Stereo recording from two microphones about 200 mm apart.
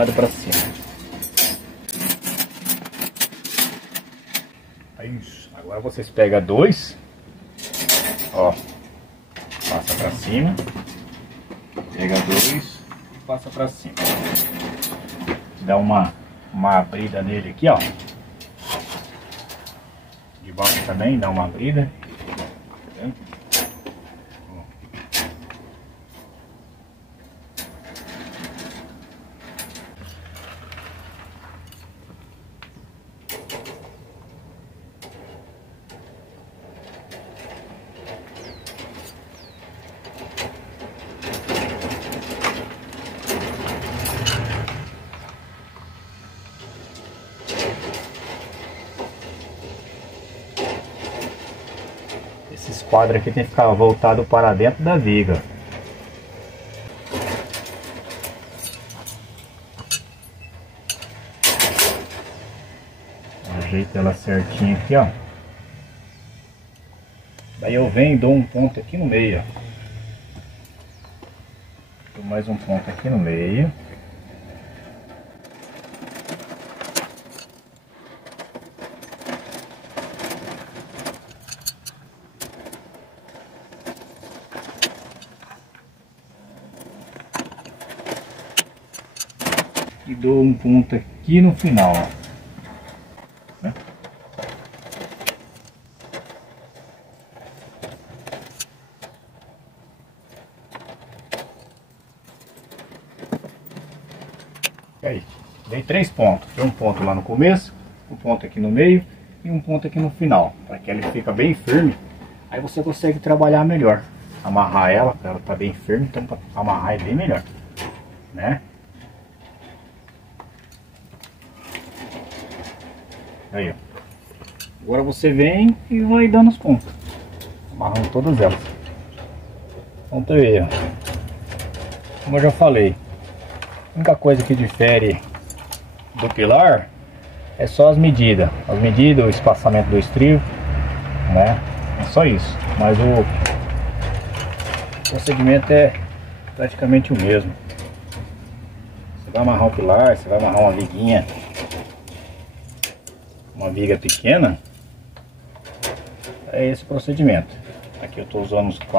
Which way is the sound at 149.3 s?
35° right (ahead or behind).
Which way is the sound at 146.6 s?
35° right (ahead or behind).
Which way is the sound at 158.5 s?
35° right (ahead or behind).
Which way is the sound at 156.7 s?
30° right (ahead or behind).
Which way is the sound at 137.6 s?
25° right (ahead or behind).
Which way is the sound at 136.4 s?
45° right (ahead or behind).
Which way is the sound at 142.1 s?
25° right (ahead or behind).